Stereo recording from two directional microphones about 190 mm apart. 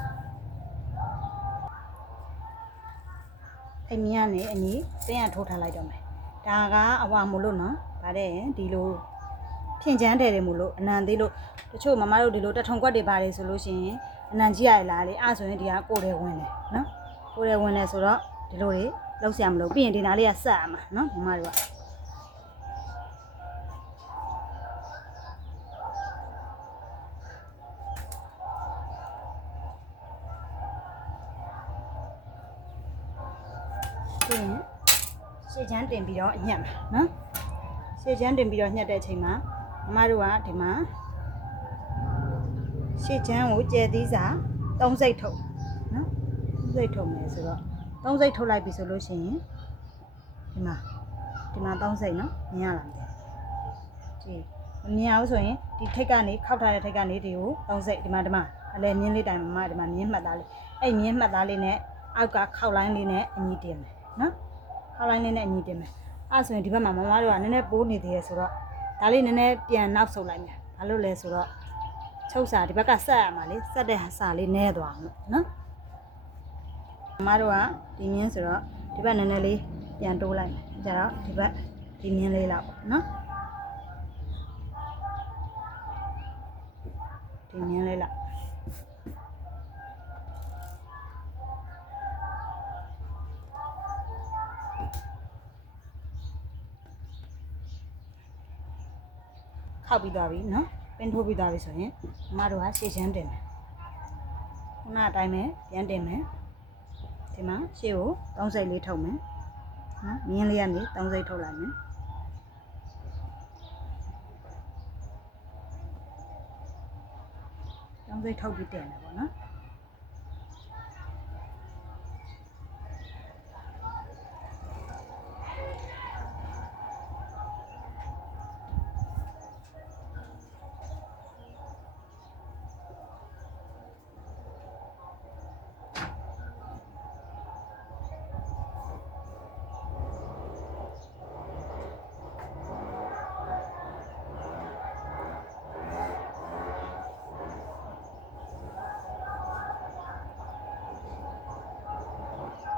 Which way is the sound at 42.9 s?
35° right (ahead or behind).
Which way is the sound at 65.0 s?
30° right (ahead or behind).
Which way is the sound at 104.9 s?
35° right (ahead or behind).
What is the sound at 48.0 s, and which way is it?
A woman's voice, 20° right (ahead or behind).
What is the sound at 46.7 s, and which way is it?
A woman's voice, 35° right (ahead or behind).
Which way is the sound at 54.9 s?
25° right (ahead or behind).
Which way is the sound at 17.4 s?
25° right (ahead or behind).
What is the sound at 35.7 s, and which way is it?
Speech, 55° right (ahead or behind).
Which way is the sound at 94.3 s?
40° right (ahead or behind).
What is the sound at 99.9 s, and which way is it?
A woman's voice, 35° right (ahead or behind).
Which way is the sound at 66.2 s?
40° right (ahead or behind).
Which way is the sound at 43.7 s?
35° right (ahead or behind).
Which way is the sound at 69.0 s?
35° right (ahead or behind).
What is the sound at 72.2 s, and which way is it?
A woman's voice, 40° right (ahead or behind).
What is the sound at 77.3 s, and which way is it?
A woman's voice, 30° right (ahead or behind).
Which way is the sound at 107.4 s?
30° right (ahead or behind).